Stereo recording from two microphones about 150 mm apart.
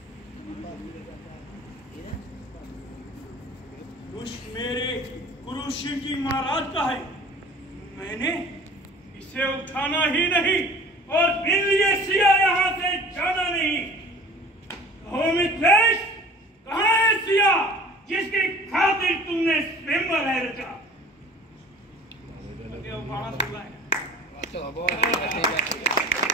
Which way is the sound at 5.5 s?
30° left (ahead or behind).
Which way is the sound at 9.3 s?
10° left (ahead or behind).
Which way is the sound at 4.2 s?
30° left (ahead or behind).